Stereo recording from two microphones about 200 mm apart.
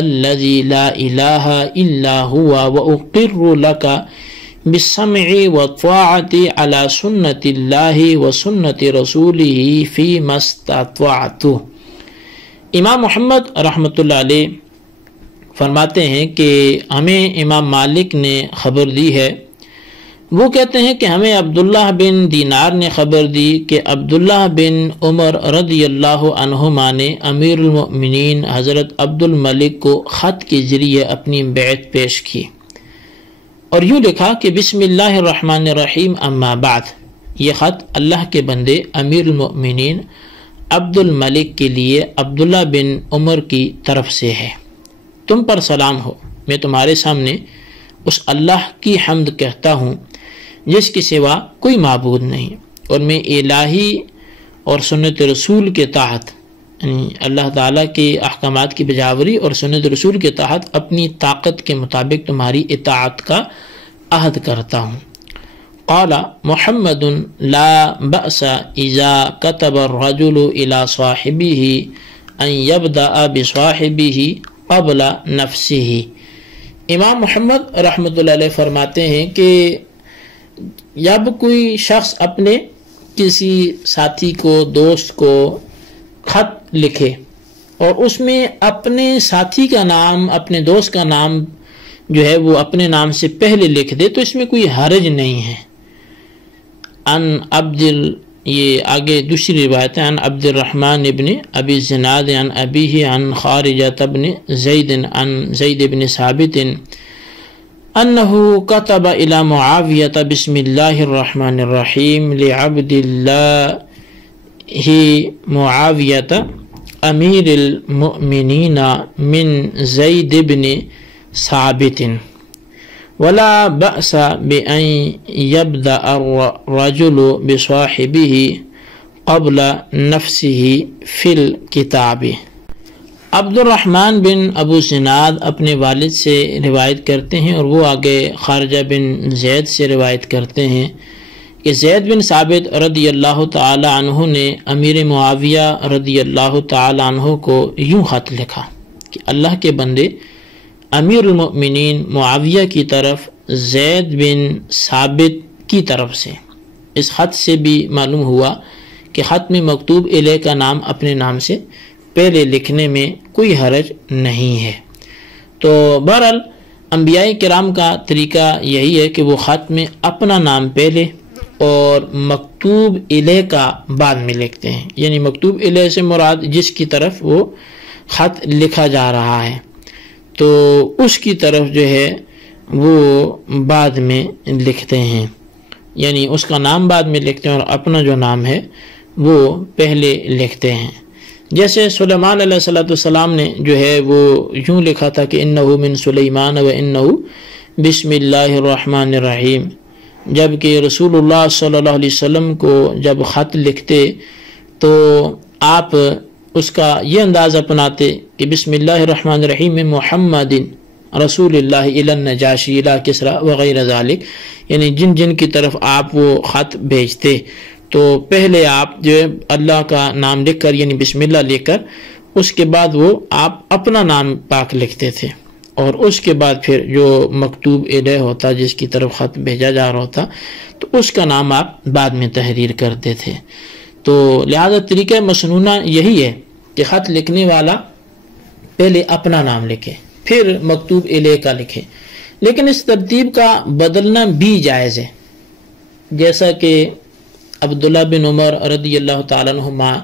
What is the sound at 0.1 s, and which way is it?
A man's voice, 30° left (ahead or behind).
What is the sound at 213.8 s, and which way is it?
Speech, 45° left (ahead or behind).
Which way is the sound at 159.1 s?
30° left (ahead or behind).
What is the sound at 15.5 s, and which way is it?
A man's voice, 30° left (ahead or behind).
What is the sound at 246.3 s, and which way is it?
A man's voice, 40° left (ahead or behind).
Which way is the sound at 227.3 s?
35° left (ahead or behind).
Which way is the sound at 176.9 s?
50° left (ahead or behind).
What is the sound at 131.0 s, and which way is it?
Speech, 35° left (ahead or behind).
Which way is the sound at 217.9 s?
35° left (ahead or behind).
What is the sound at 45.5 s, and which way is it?
Speech, 25° left (ahead or behind).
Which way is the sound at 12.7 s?
35° left (ahead or behind).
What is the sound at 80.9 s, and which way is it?
A man's voice, 45° left (ahead or behind).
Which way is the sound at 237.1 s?
40° left (ahead or behind).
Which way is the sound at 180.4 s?
35° left (ahead or behind).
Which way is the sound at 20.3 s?
25° left (ahead or behind).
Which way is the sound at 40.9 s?
25° left (ahead or behind).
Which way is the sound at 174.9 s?
35° left (ahead or behind).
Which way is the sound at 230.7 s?
25° left (ahead or behind).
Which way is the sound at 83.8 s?
30° left (ahead or behind).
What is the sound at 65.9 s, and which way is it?
Speech, 30° left (ahead or behind).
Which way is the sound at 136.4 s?
30° left (ahead or behind).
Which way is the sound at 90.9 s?
40° left (ahead or behind).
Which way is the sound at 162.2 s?
40° left (ahead or behind).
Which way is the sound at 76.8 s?
45° left (ahead or behind).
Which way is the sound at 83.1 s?
55° left (ahead or behind).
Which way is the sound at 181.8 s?
40° left (ahead or behind).